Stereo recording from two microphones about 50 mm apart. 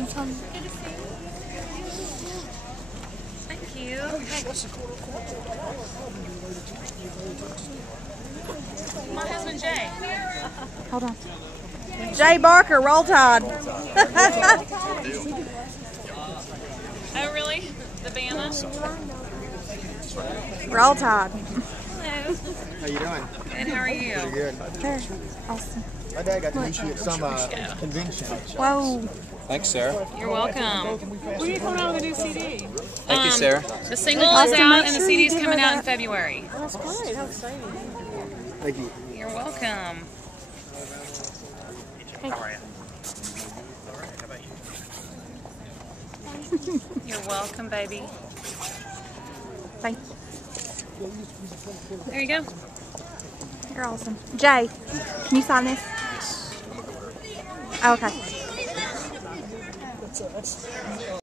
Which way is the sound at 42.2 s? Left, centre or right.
Centre.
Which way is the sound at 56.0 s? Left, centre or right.
Centre.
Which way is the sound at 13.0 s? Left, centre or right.
Right.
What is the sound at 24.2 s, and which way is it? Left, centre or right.
Speech, centre.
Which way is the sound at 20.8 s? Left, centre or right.
Right.